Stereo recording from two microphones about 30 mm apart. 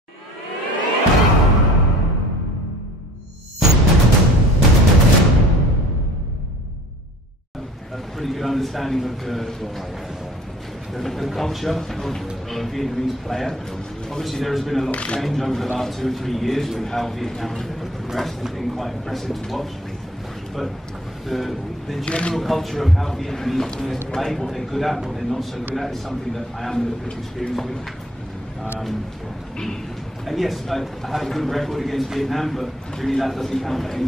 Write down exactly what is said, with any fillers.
Pretty good understanding of the, the, the culture of a Vietnamese player. Obviously there has been a lot of change over the last two or three years with how Vietnam has progressed. It's been quite impressive to watch. But the, the general culture of how Vietnamese players play, what they're good at, what they're not so good at, is something that I am a little bit experienced with. Um, and yes, I, I had a good record against Vietnam, but really that doesn't count for anything.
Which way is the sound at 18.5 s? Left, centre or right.
Centre.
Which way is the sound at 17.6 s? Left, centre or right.
Centre.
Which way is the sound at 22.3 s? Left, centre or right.
Centre.